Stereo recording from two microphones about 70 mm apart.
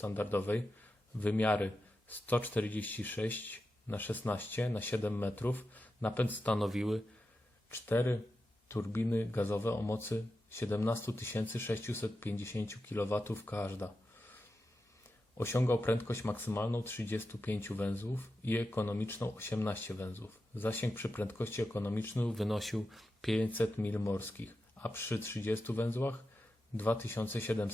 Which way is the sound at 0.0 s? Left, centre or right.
Left.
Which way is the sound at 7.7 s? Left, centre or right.
Left.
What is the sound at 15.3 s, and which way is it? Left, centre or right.
Speech, left.